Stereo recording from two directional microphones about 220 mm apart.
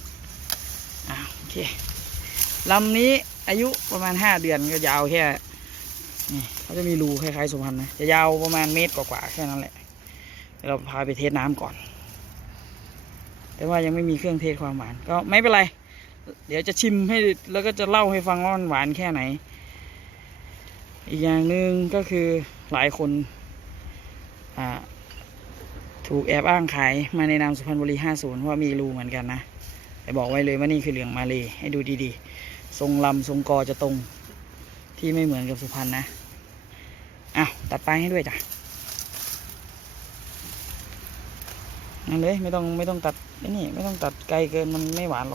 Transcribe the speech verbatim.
อ่าโอเคลำนี้อายุประมาณห้าเดือนก็ยาวแค่นี่เขาจะมีรูคล้ายๆสุพรรณนะจะยาวประมาณเมตรกว่าๆแค่นั้นแหละเราพาไปเทสน้ำก่อนแต่ว่ายังไม่มีเครื่องเทสความหวานก็ไม่เป็นไรเดี๋ยวจะชิมให้แล้วก็จะเล่าให้ฟังว่ามันหวานแค่ไหนอีกอย่างหนึ่งก็คือหลายคนอ่าถูกแอบอ้างขายมาในนามสุพรรณบุรีห้าสิบเพราะมีรูเหมือนกันนะแต่บอกไว้เลยว่านี่คือเหลืองมาเลยให้ดูดีๆทรงลำทรงกอจะตรงที่ไม่เหมือนกับสุพรรณนะอ้าวตัดปลายให้ด้วยจ้ะนั่นเลยไม่ต้องไม่ต้องตัดนี่ไม่ต้องตัดไกลเกินมันไม่หวานหรอก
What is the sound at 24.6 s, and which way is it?
Speech, centre (ahead or behind).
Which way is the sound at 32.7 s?
10° right (ahead or behind).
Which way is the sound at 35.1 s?
Centre (ahead or behind).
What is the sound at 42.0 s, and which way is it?
Speech, 5° right (ahead or behind).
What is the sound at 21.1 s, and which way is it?
Speech, centre (ahead or behind).